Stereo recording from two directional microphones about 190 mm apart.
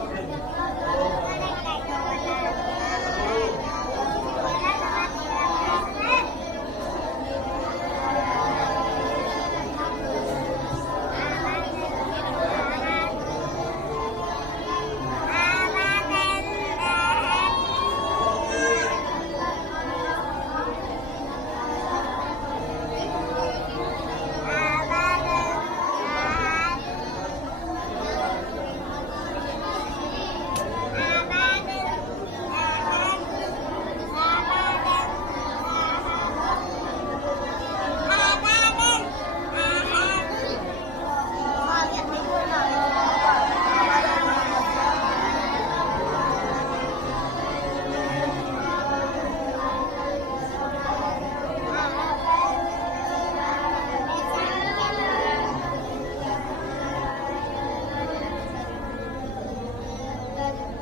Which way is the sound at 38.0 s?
20° left (ahead or behind).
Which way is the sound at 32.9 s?
15° left (ahead or behind).